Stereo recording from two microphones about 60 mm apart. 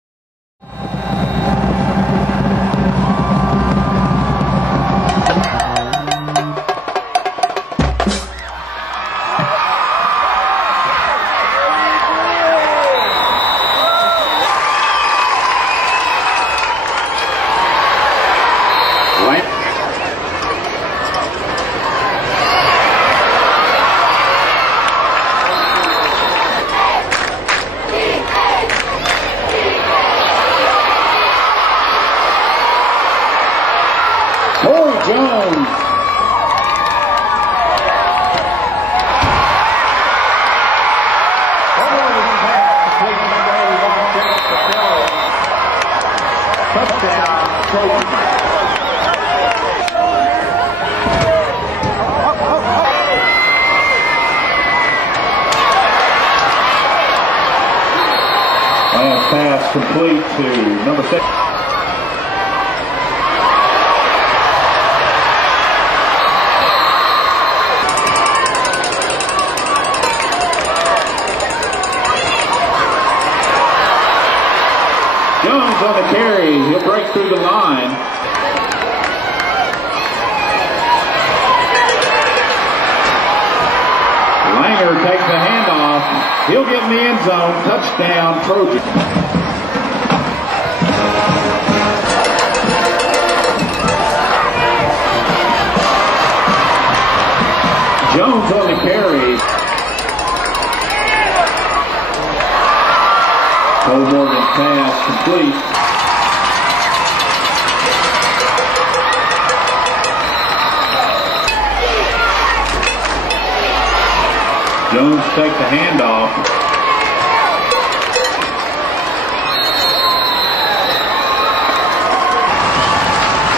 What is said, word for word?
Jones. Touchdown, Trojans. And pass complete to number six. Jones on the carry, he'll break through the line. Langer takes the handoff. He'll get in the end zone. Touchdown, Trojans. Jones on the carry. Cole Morgan pass complete. Jones takes the handoff.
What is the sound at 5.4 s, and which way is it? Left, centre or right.
Music, right.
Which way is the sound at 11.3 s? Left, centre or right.
Right.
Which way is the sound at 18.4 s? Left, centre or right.
Centre.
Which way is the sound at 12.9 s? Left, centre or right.
Left.